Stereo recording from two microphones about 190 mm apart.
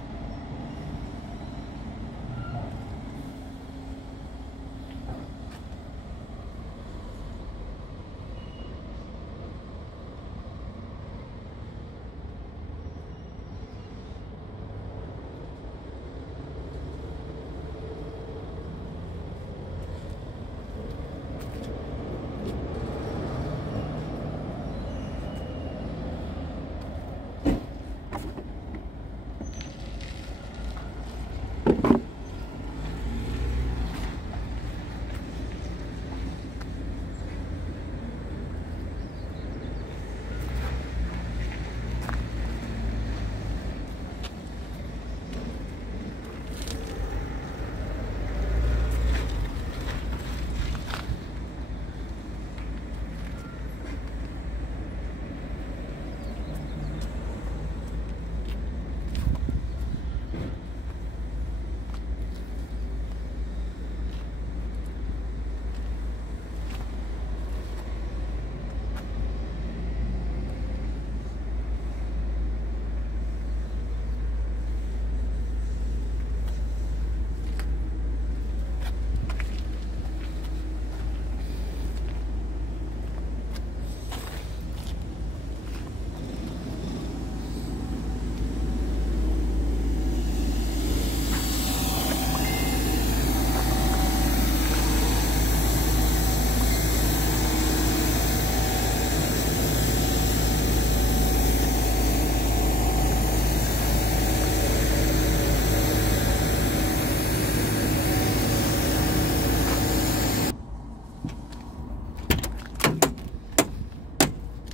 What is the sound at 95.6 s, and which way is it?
Vehicle, 70° left (ahead or behind).